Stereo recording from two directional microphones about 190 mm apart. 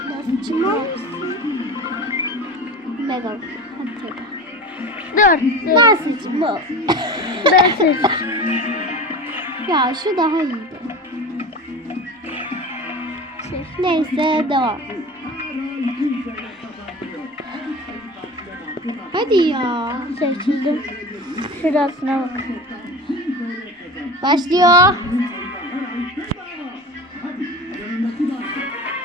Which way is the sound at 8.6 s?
45° left (ahead or behind).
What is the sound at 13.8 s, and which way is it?
A child's voice, 25° right (ahead or behind).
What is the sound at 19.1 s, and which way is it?
A child's voice, 25° right (ahead or behind).